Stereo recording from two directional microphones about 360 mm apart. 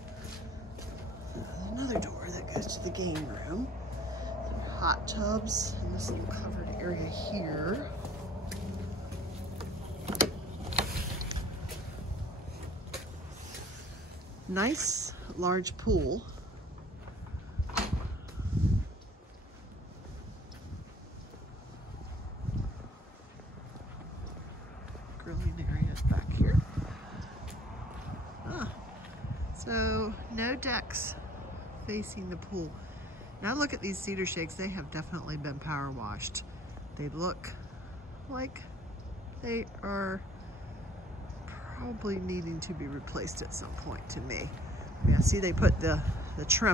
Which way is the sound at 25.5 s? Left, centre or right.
Centre.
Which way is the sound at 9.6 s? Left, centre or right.
Centre.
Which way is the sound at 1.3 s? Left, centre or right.
Centre.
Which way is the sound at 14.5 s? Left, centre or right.
Centre.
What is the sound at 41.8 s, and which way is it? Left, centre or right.
Speech, centre.